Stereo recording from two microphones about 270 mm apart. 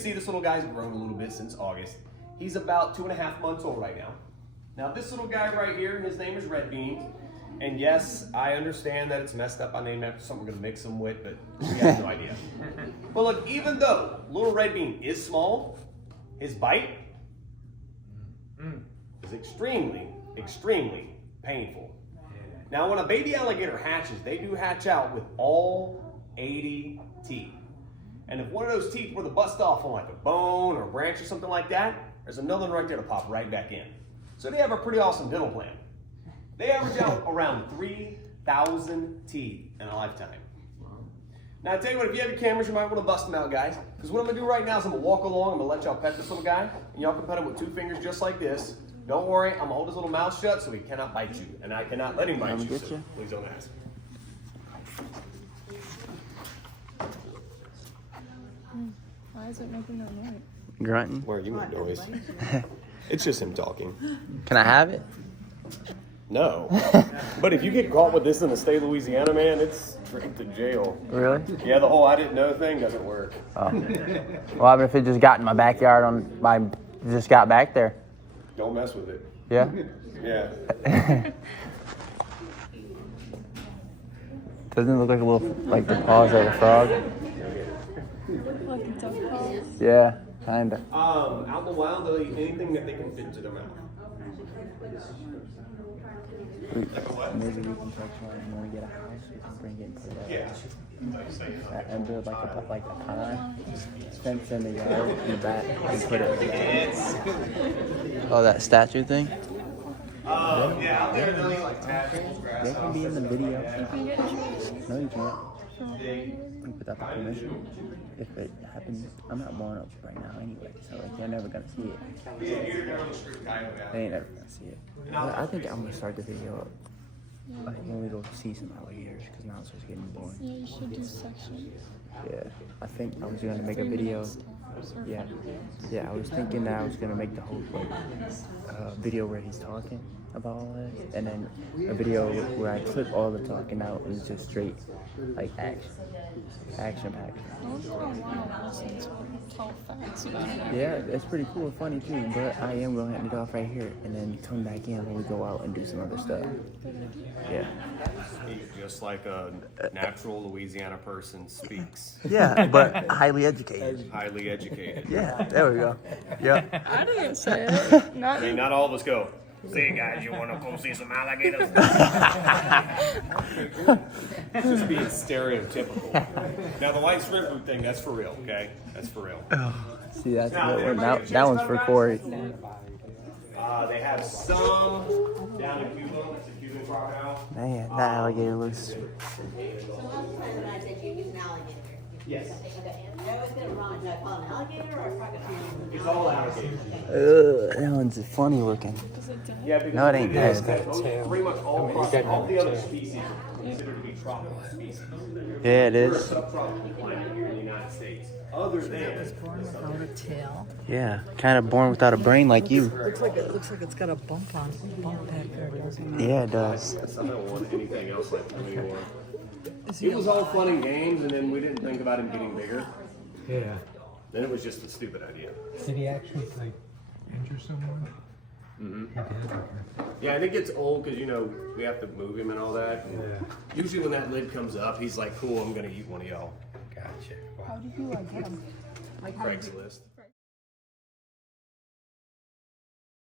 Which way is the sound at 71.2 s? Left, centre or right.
Centre.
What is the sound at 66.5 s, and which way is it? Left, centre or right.
Speech, centre.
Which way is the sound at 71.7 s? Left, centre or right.
Centre.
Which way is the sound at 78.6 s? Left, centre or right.
Right.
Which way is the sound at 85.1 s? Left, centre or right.
Centre.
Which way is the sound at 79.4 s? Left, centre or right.
Centre.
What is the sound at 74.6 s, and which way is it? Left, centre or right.
Speech, centre.